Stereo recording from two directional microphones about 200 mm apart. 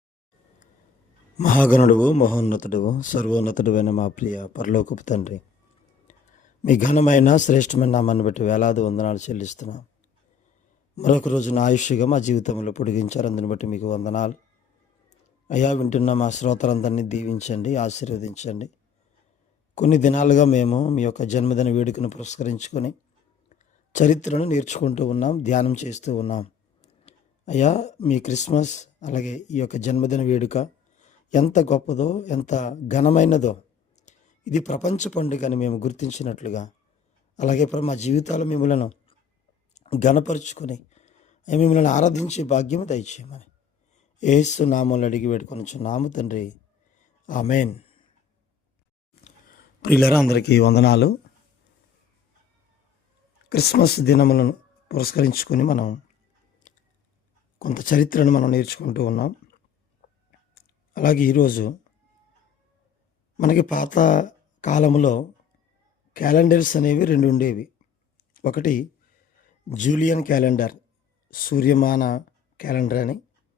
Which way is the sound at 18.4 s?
35° left (ahead or behind).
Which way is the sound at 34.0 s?
35° left (ahead or behind).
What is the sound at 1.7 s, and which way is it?
Speech, 40° left (ahead or behind).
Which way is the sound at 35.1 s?
35° left (ahead or behind).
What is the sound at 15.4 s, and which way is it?
Speech, 40° left (ahead or behind).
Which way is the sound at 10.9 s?
40° left (ahead or behind).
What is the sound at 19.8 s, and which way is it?
Speech, 40° left (ahead or behind).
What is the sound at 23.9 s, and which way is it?
Speech, 40° left (ahead or behind).